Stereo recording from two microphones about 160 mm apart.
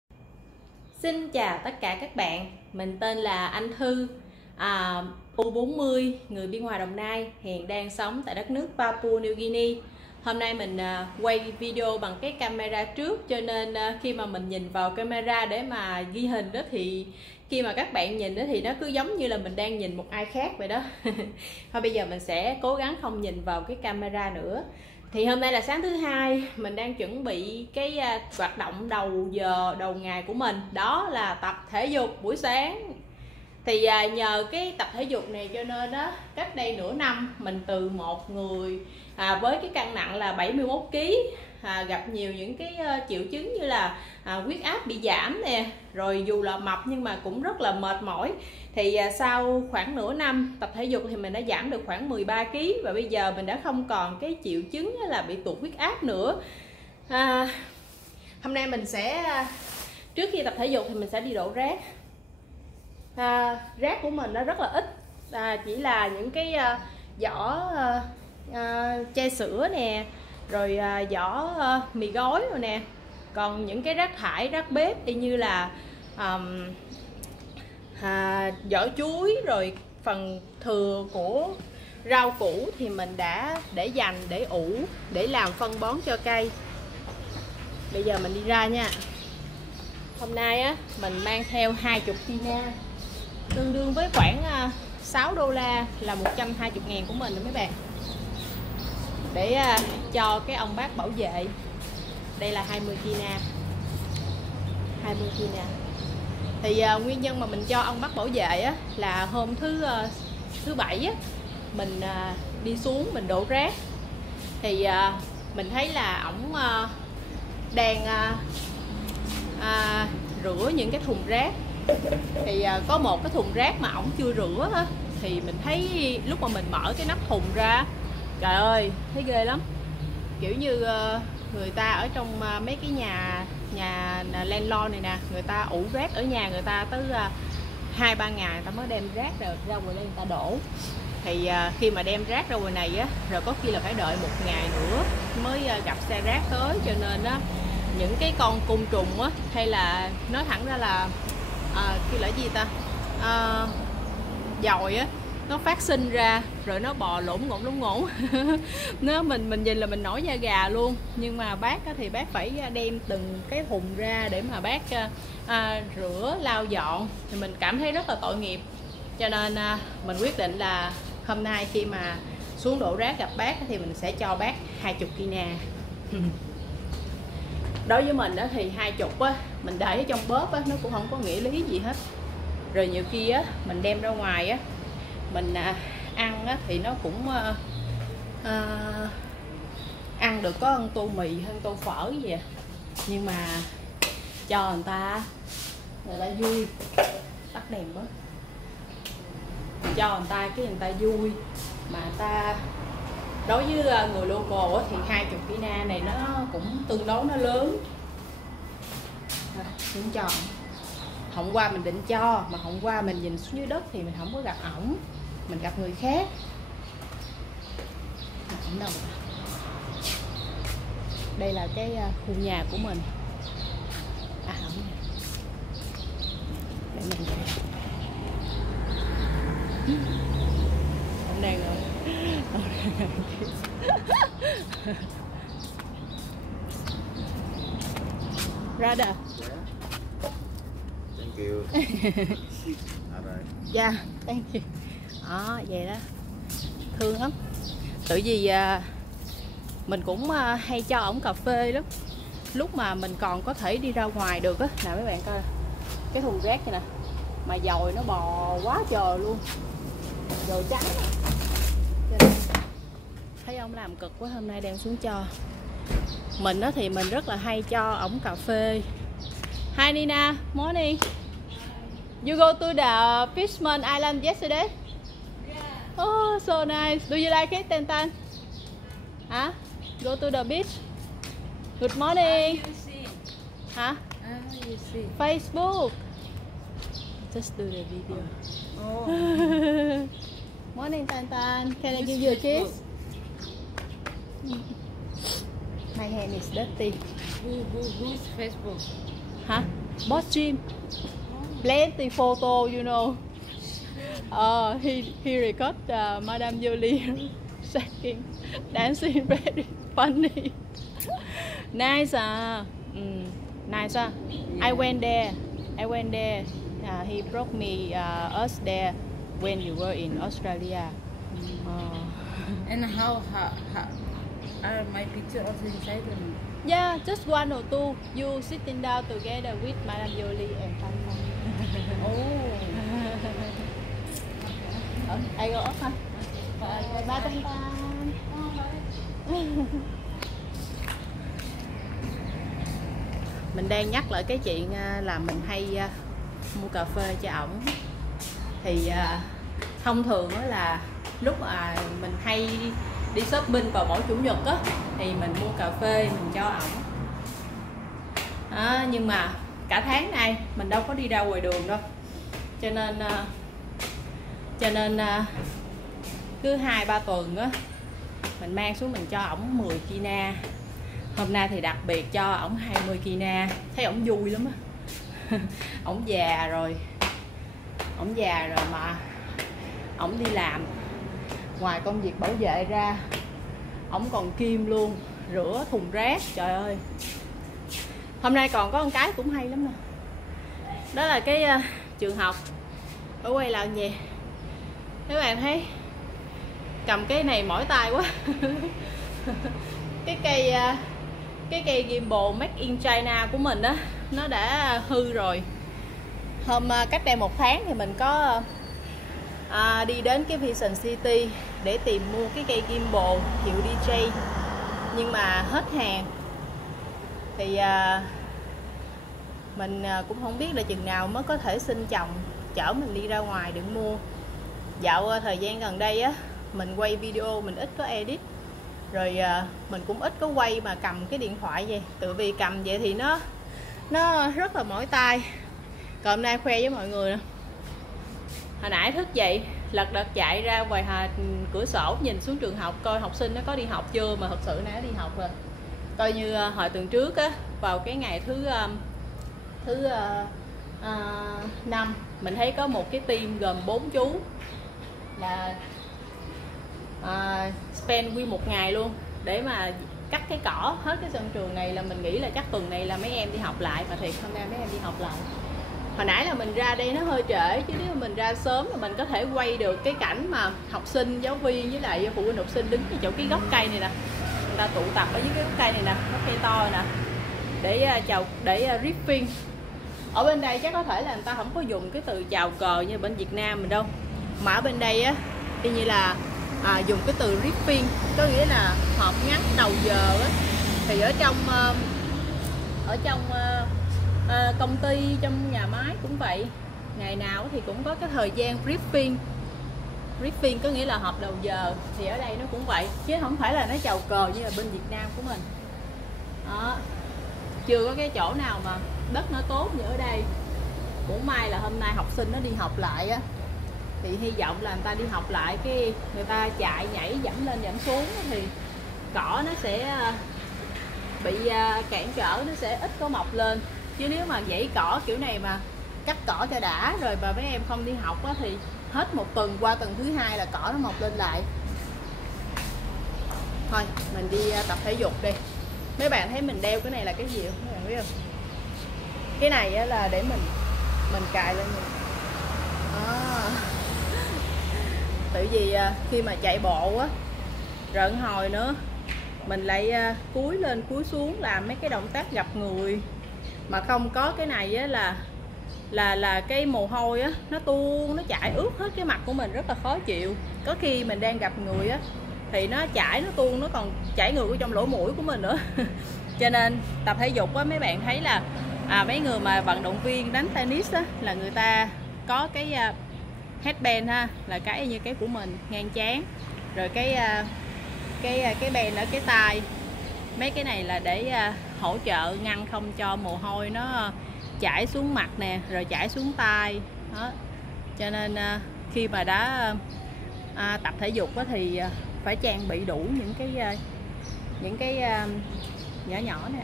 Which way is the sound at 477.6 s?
15° right (ahead or behind).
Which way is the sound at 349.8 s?
10° left (ahead or behind).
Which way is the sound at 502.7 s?
5° left (ahead or behind).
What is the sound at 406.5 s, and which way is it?
Speech, 5° left (ahead or behind).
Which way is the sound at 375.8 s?
5° left (ahead or behind).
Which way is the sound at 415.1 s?
10° left (ahead or behind).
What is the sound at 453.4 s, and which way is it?
A woman's voice, 5° right (ahead or behind).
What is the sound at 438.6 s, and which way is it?
A woman's voice, 10° right (ahead or behind).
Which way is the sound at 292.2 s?
25° left (ahead or behind).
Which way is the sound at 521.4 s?
10° left (ahead or behind).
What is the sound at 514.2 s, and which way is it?
A woman's voice, 15° left (ahead or behind).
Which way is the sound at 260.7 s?
20° right (ahead or behind).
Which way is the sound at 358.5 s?
Centre (ahead or behind).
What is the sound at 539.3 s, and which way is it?
A woman's voice, 10° left (ahead or behind).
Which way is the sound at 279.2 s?
5° right (ahead or behind).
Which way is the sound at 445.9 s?
Centre (ahead or behind).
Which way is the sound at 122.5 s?
5° left (ahead or behind).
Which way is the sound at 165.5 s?
Centre (ahead or behind).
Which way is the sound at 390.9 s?
10° right (ahead or behind).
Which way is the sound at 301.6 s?
Centre (ahead or behind).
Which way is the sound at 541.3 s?
10° left (ahead or behind).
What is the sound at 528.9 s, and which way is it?
A woman's voice, 10° left (ahead or behind).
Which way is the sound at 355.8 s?
Centre (ahead or behind).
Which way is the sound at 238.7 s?
65° right (ahead or behind).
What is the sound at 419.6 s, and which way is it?
A woman's voice, 10° left (ahead or behind).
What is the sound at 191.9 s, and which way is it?
A woman's voice, centre (ahead or behind).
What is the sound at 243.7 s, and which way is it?
Speech, 25° right (ahead or behind).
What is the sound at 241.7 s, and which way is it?
Speech, 55° right (ahead or behind).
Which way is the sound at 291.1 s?
30° left (ahead or behind).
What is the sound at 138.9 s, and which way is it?
Speech, 25° right (ahead or behind).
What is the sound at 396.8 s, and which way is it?
A woman's voice, 5° right (ahead or behind).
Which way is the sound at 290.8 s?
10° left (ahead or behind).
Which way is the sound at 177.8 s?
10° right (ahead or behind).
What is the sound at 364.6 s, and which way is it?
Speech, centre (ahead or behind).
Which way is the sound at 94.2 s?
5° right (ahead or behind).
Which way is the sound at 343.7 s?
5° left (ahead or behind).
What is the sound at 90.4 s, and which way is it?
A woman's voice, 5° right (ahead or behind).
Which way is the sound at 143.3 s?
5° right (ahead or behind).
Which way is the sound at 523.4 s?
10° left (ahead or behind).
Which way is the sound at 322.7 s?
75° left (ahead or behind).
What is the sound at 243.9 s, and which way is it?
A woman's voice, 5° right (ahead or behind).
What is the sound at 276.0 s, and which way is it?
Speech, 5° right (ahead or behind).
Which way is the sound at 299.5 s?
10° right (ahead or behind).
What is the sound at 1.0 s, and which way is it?
A woman's voice, 5° right (ahead or behind).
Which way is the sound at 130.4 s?
Centre (ahead or behind).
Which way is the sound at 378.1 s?
Centre (ahead or behind).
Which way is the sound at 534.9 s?
10° left (ahead or behind).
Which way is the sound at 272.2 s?
5° right (ahead or behind).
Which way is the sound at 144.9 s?
10° left (ahead or behind).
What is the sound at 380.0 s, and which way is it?
Speech, 5° left (ahead or behind).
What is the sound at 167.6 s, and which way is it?
A woman's voice, 5° right (ahead or behind).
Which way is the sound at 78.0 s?
Centre (ahead or behind).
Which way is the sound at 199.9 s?
5° right (ahead or behind).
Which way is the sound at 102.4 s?
5° right (ahead or behind).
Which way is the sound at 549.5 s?
10° left (ahead or behind).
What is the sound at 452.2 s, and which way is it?
A woman's voice, 10° right (ahead or behind).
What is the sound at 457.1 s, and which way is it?
A woman's voice, 5° right (ahead or behind).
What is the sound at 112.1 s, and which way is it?
A woman's voice, centre (ahead or behind).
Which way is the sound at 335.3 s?
5° left (ahead or behind).